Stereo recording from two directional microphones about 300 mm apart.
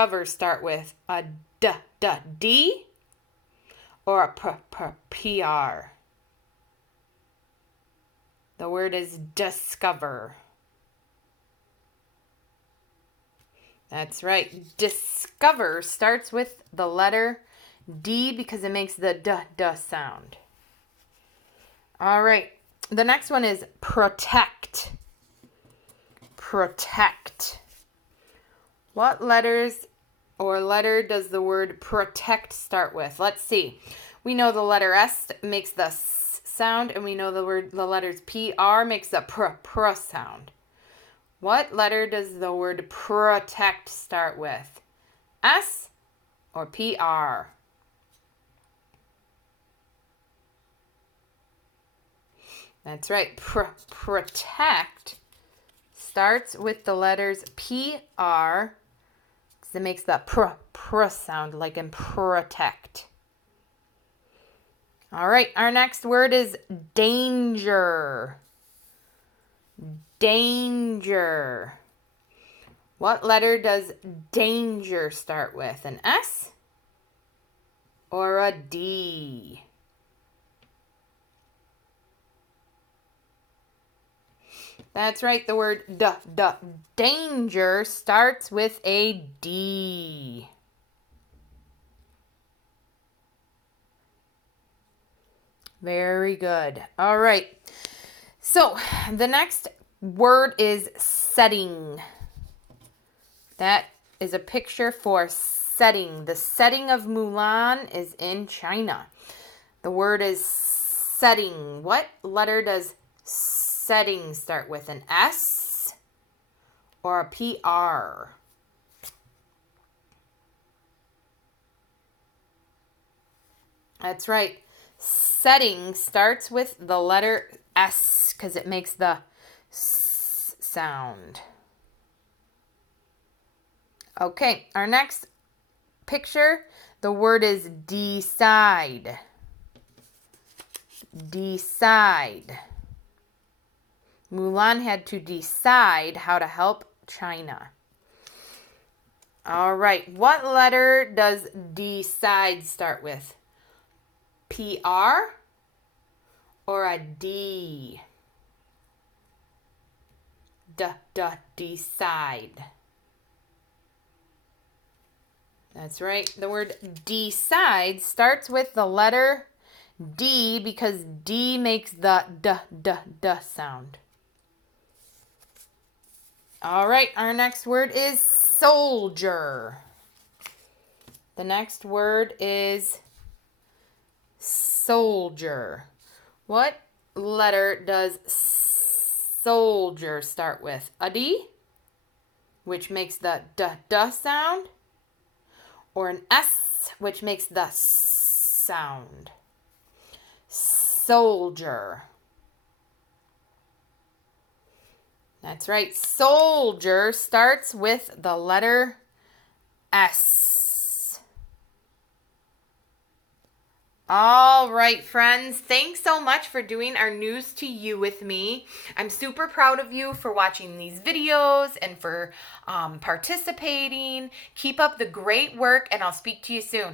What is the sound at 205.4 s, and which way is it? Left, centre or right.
A woman's voice, centre.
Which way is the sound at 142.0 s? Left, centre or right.
Centre.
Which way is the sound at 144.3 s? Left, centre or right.
Centre.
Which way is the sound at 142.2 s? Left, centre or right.
Centre.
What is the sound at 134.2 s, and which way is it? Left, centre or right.
A woman's voice, centre.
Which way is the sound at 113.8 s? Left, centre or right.
Centre.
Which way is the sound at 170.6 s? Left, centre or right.
Centre.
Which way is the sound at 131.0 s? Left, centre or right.
Centre.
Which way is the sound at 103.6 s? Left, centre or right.
Centre.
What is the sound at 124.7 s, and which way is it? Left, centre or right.
Speech, centre.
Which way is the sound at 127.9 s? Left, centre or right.
Centre.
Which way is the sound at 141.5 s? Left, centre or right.
Centre.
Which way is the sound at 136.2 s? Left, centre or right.
Centre.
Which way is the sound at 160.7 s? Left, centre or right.
Centre.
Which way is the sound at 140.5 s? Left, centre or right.
Right.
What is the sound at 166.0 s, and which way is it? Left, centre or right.
A woman's voice, centre.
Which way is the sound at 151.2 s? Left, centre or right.
Centre.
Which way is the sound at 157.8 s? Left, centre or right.
Centre.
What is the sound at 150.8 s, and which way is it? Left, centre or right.
Speech, centre.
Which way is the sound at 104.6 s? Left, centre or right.
Centre.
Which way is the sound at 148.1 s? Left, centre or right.
Centre.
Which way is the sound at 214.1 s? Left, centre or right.
Centre.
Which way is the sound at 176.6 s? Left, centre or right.
Centre.